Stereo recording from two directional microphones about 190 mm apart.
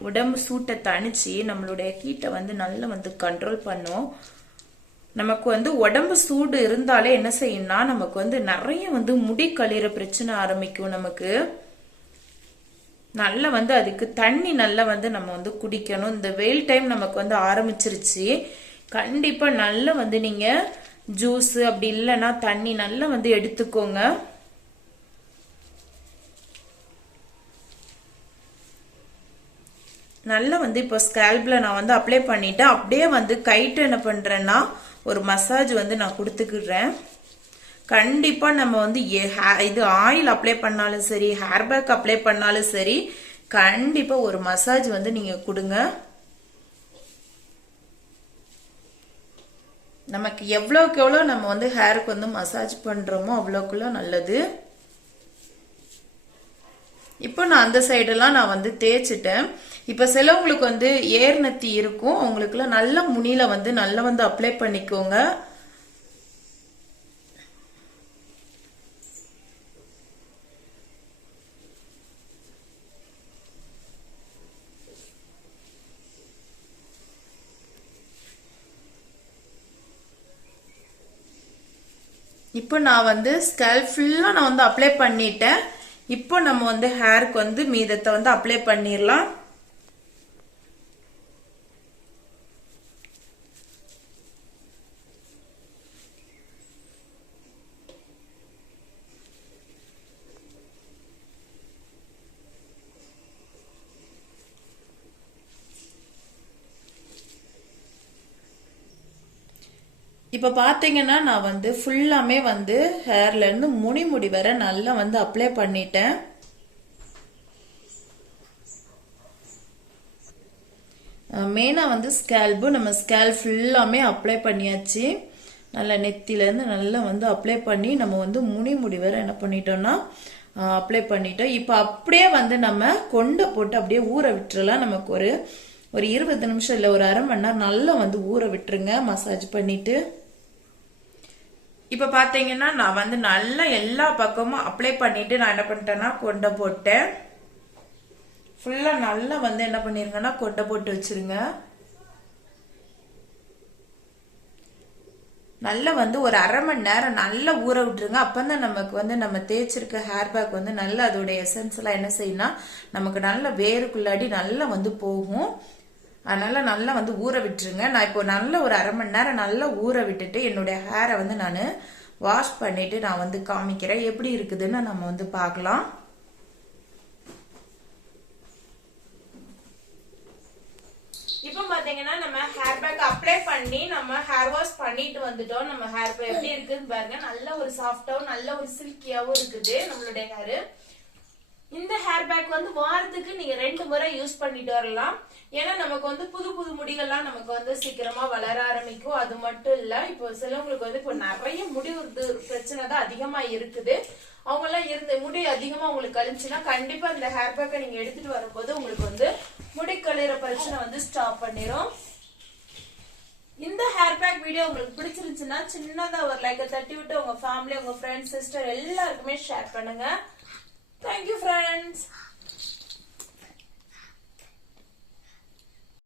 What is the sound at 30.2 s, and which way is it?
A woman's voice, 15° left (ahead or behind).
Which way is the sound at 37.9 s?
15° left (ahead or behind).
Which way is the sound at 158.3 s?
15° left (ahead or behind).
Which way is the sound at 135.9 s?
30° right (ahead or behind).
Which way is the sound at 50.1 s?
20° left (ahead or behind).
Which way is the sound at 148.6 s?
10° left (ahead or behind).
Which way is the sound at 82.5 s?
15° left (ahead or behind).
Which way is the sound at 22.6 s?
10° left (ahead or behind).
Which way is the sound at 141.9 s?
10° left (ahead or behind).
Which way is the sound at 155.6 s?
15° left (ahead or behind).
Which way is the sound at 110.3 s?
30° right (ahead or behind).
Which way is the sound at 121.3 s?
25° right (ahead or behind).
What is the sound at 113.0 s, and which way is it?
Speech, 30° right (ahead or behind).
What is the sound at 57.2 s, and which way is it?
A woman's voice, 15° left (ahead or behind).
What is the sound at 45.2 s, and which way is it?
A woman's voice, 15° left (ahead or behind).